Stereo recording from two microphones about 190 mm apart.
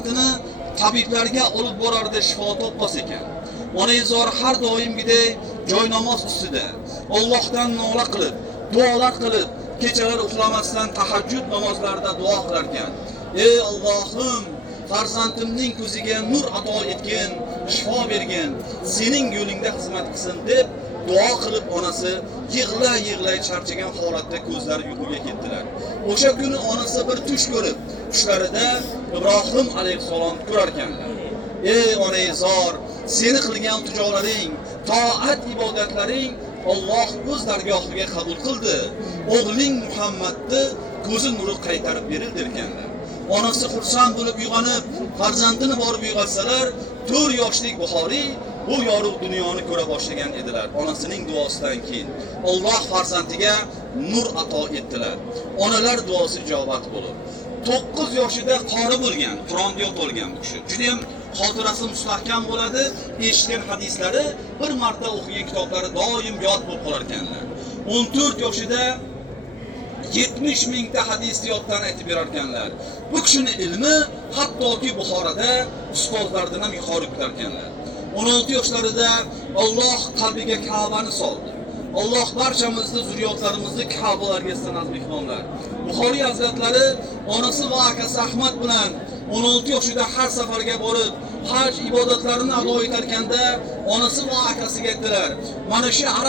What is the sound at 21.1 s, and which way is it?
A man's voice, 20° left (ahead or behind).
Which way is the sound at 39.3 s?
20° left (ahead or behind).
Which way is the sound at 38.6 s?
20° left (ahead or behind).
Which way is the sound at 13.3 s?
20° left (ahead or behind).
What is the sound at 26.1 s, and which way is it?
A man's voice, 20° left (ahead or behind).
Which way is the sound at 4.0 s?
20° left (ahead or behind).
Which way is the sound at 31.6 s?
20° left (ahead or behind).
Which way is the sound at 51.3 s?
20° left (ahead or behind).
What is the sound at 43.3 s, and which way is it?
A man's voice, 20° left (ahead or behind).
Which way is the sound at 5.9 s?
20° left (ahead or behind).